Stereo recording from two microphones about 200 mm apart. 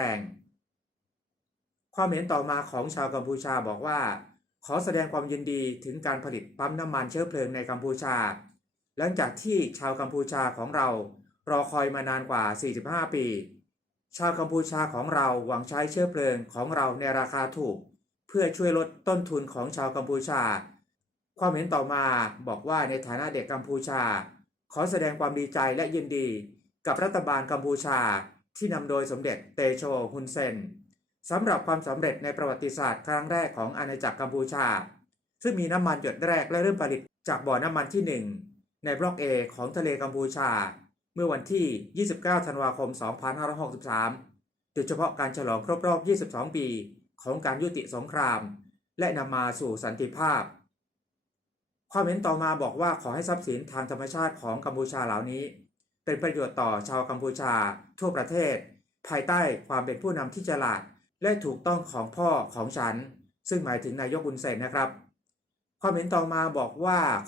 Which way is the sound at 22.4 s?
15° left (ahead or behind).